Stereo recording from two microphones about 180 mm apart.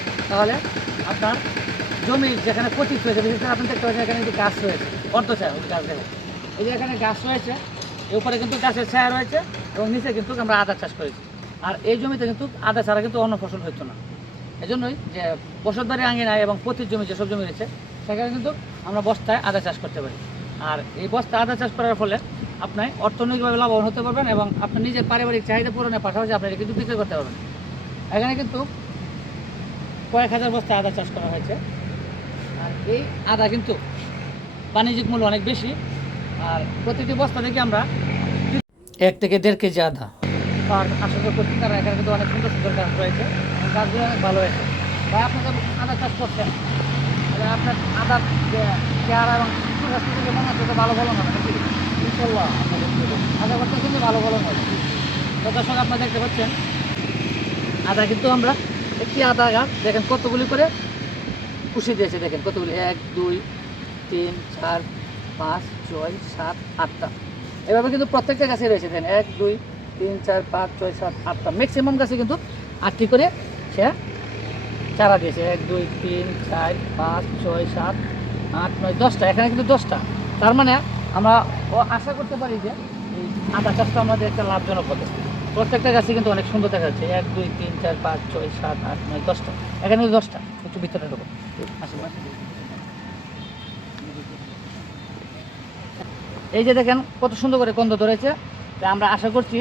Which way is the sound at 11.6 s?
5° right (ahead or behind).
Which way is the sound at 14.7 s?
Centre (ahead or behind).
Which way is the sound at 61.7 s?
20° left (ahead or behind).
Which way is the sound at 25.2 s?
45° right (ahead or behind).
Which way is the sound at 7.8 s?
35° left (ahead or behind).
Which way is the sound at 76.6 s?
20° left (ahead or behind).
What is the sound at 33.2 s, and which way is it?
Speech, 55° left (ahead or behind).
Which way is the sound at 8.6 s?
20° left (ahead or behind).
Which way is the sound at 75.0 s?
25° left (ahead or behind).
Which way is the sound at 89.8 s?
5° right (ahead or behind).